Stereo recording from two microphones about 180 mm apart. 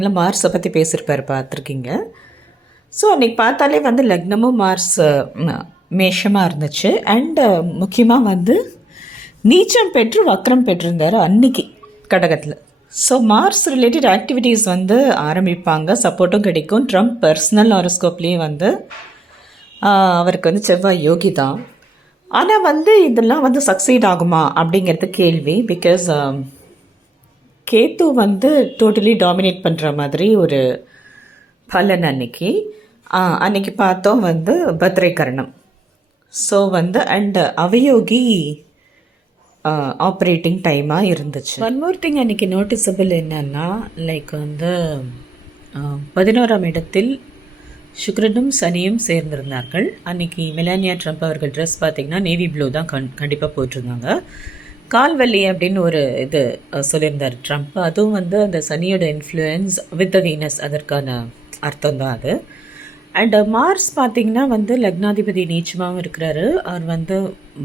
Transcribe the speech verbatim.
இல்லை மார்ஸை பற்றி பேசியிருப்பார், பார்த்துருக்கீங்க. ஸோ அன்றைக்கி பார்த்தாலே வந்து லக்னமும் மார்ஸ் மேஷமாக இருந்துச்சு. அண்டு முக்கியமாக வந்து நீச்சம் பெற்று வக்ரம் பெற்றிருந்தார் அன்னைக்கு கடகத்தில். ஸோ மார்ஸ் ரிலேட்டட் ஆக்டிவிட்டீஸ் வந்து ஆரம்பிப்பாங்க, சப்போர்ட்டும் கிடைக்கும். ட்ரம்ப் பர்சனல் ஹாரோஸ்கோப்லேயும் வந்து அவருக்கு வந்து செவ்வாய் யோகி தான். ஆனால் வந்து இதெல்லாம் வந்து சக்சீட் ஆகுமா அப்படிங்கிறது கேள்வி. பிகாஸ் கேத்து வந்து டோட்டலி டாமினேட் பண்ணுற மாதிரி ஒரு பலன் அன்னைக்கு அன்னைக்கு பார்த்தோம் வந்து பத்ரேகரணம். ஸோ வந்து அண்ட் அவயோகி ஆப்ரேட்டிங் டைமாக இருந்துச்சு. ஒன் மோர் திங் அன்றைக்கி நோட்டிசபிள் என்னன்னா, லைக் வந்து பதினோராம் இடத்தில் சுக்கிரனும் சனியும் சேர்ந்திருந்தார்கள். அன்றைக்கி மெலானியா ட்ரம்ப் அவர்கள் ட்ரெஸ் பார்த்திங்கன்னா நேவி ப்ளூ தான் கண் கண்டிப்பாக போட்டிருந்தாங்க. கால்வல்லி அப்படின்னு ஒரு இது சொல்லியிருந்தார் ட்ரம்ப். அதுவும் வந்து அந்த சனியோட இன்ஃப்ளூயன்ஸ் வித் த வீனஸ், அதற்கான அர்த்தம் தான் அது. அண்ட் மார்ஸ் பார்த்திங்கன்னா வந்து லக்னாதிபதி நீச்சமாகவும் இருக்கிறாரு. அவர் வந்து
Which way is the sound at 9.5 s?
40° left (ahead or behind).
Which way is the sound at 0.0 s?
Centre (ahead or behind).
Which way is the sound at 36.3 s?
Centre (ahead or behind).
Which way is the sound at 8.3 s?
45° left (ahead or behind).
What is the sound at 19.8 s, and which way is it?
Speech, centre (ahead or behind).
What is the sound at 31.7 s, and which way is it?
A woman's voice, 10° right (ahead or behind).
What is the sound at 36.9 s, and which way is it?
Speech, 10° right (ahead or behind).